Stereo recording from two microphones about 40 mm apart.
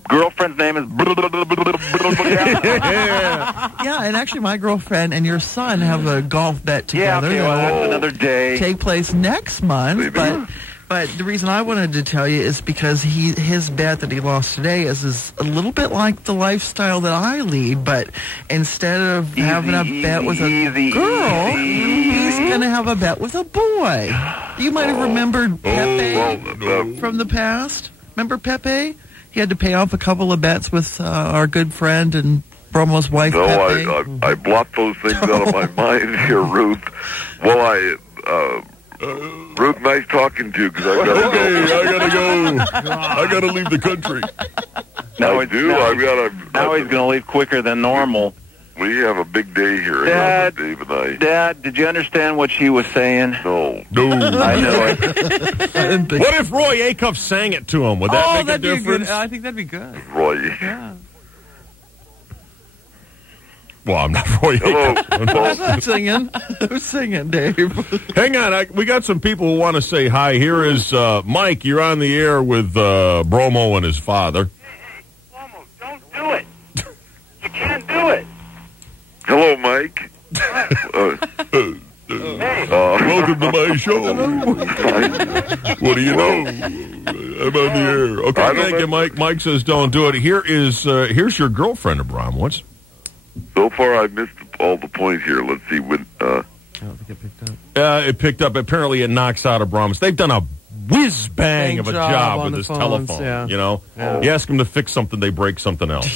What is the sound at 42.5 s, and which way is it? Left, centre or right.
Speech, right.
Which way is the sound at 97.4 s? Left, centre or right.
Right.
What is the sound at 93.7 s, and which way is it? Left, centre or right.
Speech, right.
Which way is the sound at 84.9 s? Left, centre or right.
Right.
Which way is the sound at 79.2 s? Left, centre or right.
Right.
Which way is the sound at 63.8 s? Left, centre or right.
Right.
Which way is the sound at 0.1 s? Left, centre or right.
Right.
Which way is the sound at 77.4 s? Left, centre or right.
Right.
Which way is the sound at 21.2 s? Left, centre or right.
Right.